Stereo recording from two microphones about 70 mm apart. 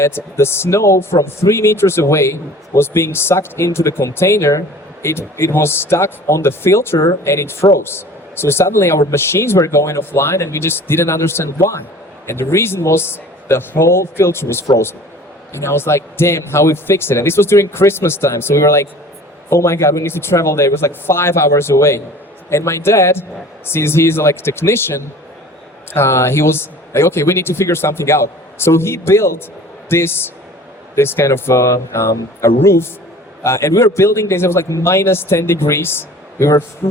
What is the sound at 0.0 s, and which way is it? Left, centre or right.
A man's voice, left.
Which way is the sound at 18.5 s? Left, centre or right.
Left.